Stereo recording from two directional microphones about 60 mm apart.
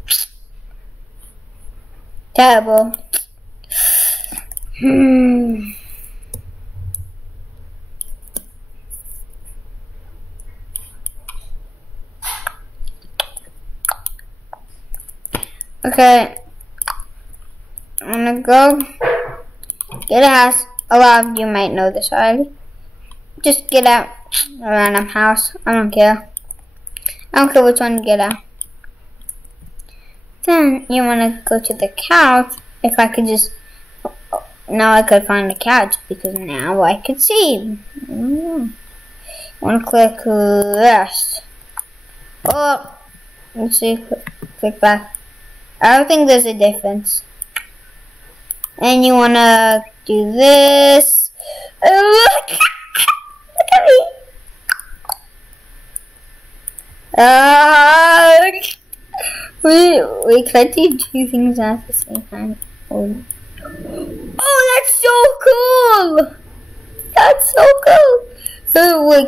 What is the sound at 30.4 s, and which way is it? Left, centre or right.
A woman's voice, centre.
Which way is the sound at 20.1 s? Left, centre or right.
Centre.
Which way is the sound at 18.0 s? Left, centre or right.
Centre.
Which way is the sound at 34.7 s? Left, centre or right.
Centre.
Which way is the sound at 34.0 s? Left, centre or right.
Centre.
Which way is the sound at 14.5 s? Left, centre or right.
Centre.